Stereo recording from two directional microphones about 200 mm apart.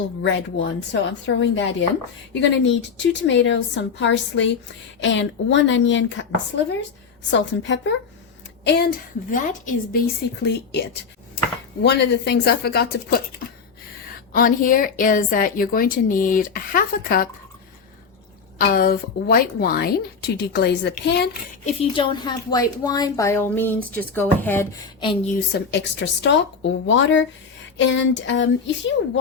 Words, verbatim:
red one, so I'm throwing that in. You're going to need two tomatoes, some parsley, and one onion cut in slivers, salt and pepper, and that is basically it. One of the things I forgot to put on here is that you're going to need a half a cup of white wine to deglaze the pan. If you don't have white wine, by all means, just go ahead and use some extra stock or water. And um, if you want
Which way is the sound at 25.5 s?
60° left (ahead or behind).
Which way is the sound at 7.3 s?
65° left (ahead or behind).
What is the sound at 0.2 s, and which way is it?
A woman's voice, 70° left (ahead or behind).